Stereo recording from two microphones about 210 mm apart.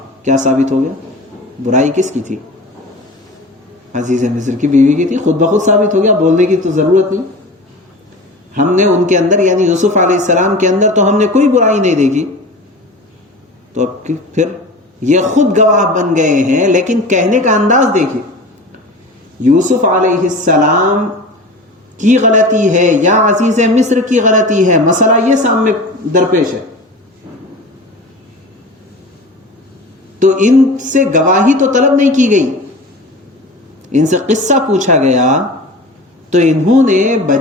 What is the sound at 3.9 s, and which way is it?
Speech, 35° right (ahead or behind).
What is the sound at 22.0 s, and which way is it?
Speech, 35° right (ahead or behind).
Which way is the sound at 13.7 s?
35° right (ahead or behind).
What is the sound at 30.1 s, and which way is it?
Speech, 35° right (ahead or behind).